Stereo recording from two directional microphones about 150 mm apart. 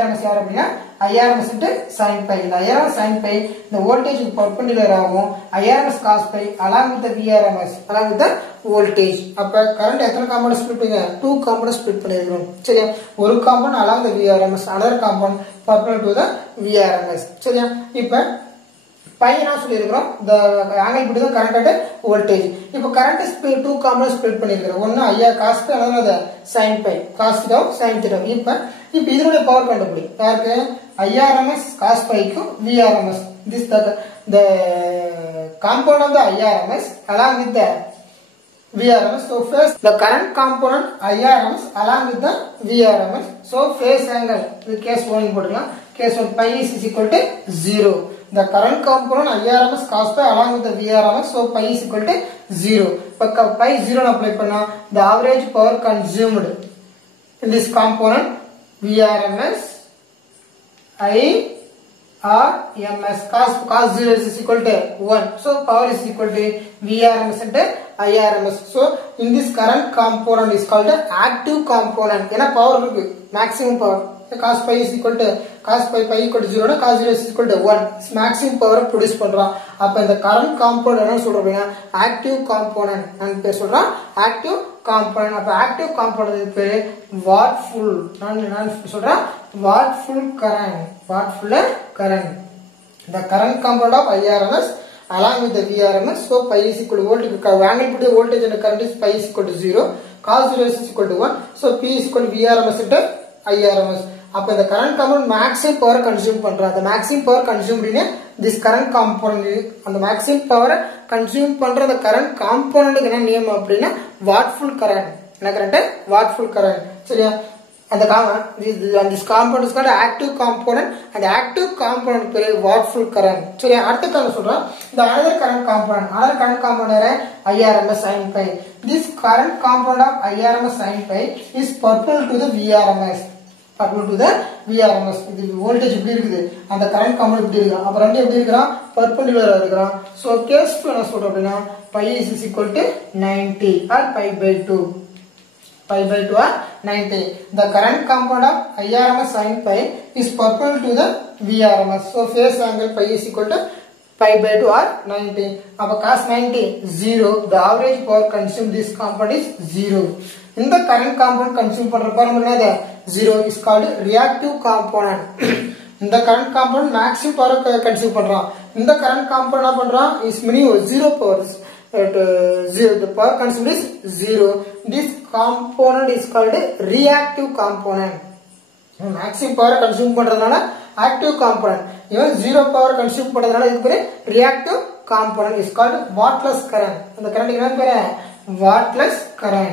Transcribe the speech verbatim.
I R M S into sin pi. The I R M S sin pi, the voltage is perpendicular ஆகும். I R M S cos pi along with the V R M S, along with the voltage. அப்ப current எத்தனை component split பண்ணுங்க? two component split பண்ணிருக்கோம். சரியா? ஒரு component along the V R M S, another component perpendicular to the V R M S. சரியா? இப்ப pi என்ன சொல்லிருக்கோம்? The angle between the current and voltage. இப்ப current split two component split பண்ணிருக்கோம். ஒன்னு I R cos pi, another sin pi. Cos theta, sin theta. இப்ப இப்ப இதனுடைய power கண்டுபிடி. யாருக்கு? I R M S cos pi க்கு V R M S. This the the component of the I R M S along with the V R M S. So first the current component I R M S along with the V R M S. So phase angle the case one போட்டுக்கலாம். Case one pi is equal to zero. The current component I R M S cos pi along with the V R M S. So pi is equal to zero. But pi zero apply பண்ணா the average power consumed in this component V R M S I R M S cos cos zero is equal to one. So power is equal to V R M S into I R M S. So in this current component is called the active component. Ena power irukku maximum power. Cos pi is equal to cos pi pi equal to zero na cos zero is equal to one. It's maximum power produce பண்றோம். அப்ப இந்த current component என்ன சொல்றோம்னா active component நான் பேர் சொல்றேன் active component. அப்ப active component இது பேரு wattful. நான் நான் சொல்றேன் wattful current. wattful current. The current component of I R M S along with the V R M S. So pi is equal to voltage. Angle between voltage and current is pi is equal to zero. Cos zero is equal to one. So P is equal to V R M S into I R M S. அப்ப இந்த current component maximum power consume பண்றா. The maximum power consumed in this current component and the maximum power consume பண்ற the current component க்கு என்ன name அப்படினா wattful current. என்ன current? wattful current. சரியா? அந்த this this component is called active component and active component பேரு wattful current. சரியா? அடுத்து என்ன சொல்றோம்? the another current component. another current component I R M S sin pi. This current component of I R M S sin pi is perpendicular to the V R M S. perpendicular to the V R M S. இது voltage எப்படி இருக்குது அந்த current component எப்படி இருக்கு அப்ப ரெண்டு எப்படி இருக்குறா perpendicular இருக்குறான். So case two என்ன சொல்றோம் அப்படினா pi is equal to ninety or pi by two. pi by two or ninety. The current component of I R M S sin pi is perpendicular to the V R M S. So phase angle pi is equal to pi by two or ninety. அப்ப cos ninety zero. The average power consumed this component is zero. In the current component consumed பண்ற power என்னது zero is called reactive component. In the current component maximum power consume பண்றான். In the current component என்ன பண்றான் is minimum zero power. At uh, zero, the power consumed is zero. This component is called reactive component. Maximum power consumed பண்றதுனால active component. Even zero power consumed பண்றதுனால இது பேரு reactive component is called wattless current. அந்த current என்ன பேரு wattless current.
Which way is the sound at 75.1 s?
20° right (ahead or behind).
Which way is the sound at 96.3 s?
20° right (ahead or behind).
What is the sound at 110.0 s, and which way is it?
A woman's voice, 15° right (ahead or behind).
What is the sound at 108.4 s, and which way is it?
A woman's voice, 20° right (ahead or behind).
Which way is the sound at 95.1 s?
25° right (ahead or behind).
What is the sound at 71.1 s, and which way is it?
Speech, 20° right (ahead or behind).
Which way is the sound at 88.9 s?
Centre (ahead or behind).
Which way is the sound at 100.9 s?
15° right (ahead or behind).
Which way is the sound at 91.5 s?
Centre (ahead or behind).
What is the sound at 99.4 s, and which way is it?
A woman's voice, 10° right (ahead or behind).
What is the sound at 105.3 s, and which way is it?
A woman's voice, 20° right (ahead or behind).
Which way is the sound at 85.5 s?
10° right (ahead or behind).